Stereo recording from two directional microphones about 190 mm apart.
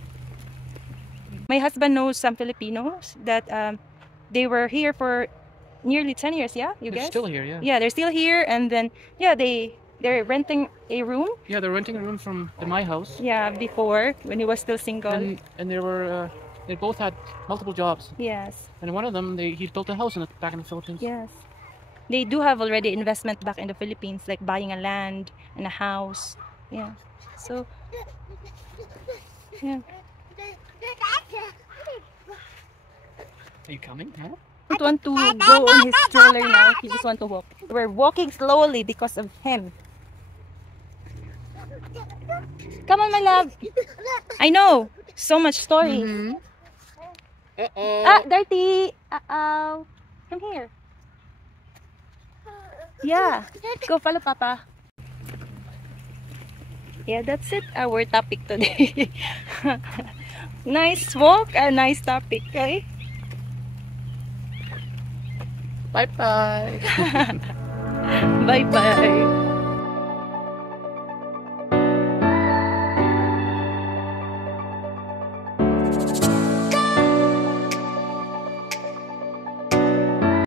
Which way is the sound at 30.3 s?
20° left (ahead or behind).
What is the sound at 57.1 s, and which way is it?
Speech, 5° right (ahead or behind).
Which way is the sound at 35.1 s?
10° right (ahead or behind).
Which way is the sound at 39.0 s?
20° left (ahead or behind).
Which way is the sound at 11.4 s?
25° right (ahead or behind).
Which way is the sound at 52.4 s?
10° right (ahead or behind).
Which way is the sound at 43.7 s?
25° right (ahead or behind).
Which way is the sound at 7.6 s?
Centre (ahead or behind).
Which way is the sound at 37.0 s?
20° left (ahead or behind).